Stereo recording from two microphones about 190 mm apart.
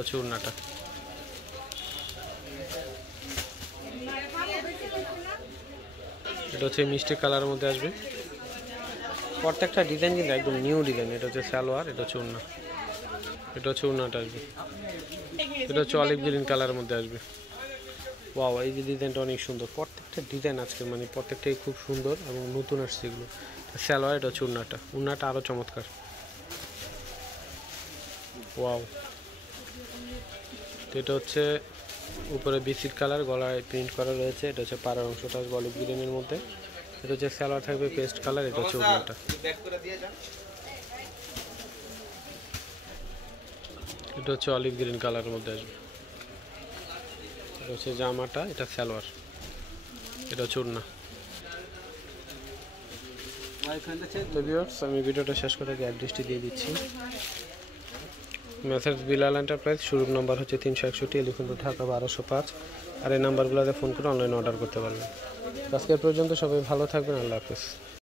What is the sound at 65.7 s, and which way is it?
Speech, 20° right (ahead or behind).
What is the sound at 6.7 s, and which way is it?
A man's voice, 5° right (ahead or behind).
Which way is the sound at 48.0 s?
Centre (ahead or behind).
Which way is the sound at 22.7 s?
15° right (ahead or behind).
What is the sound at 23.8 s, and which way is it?
Speech, 5° right (ahead or behind).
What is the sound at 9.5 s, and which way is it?
A man's voice, 10° right (ahead or behind).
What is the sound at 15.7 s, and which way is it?
A man's voice, centre (ahead or behind).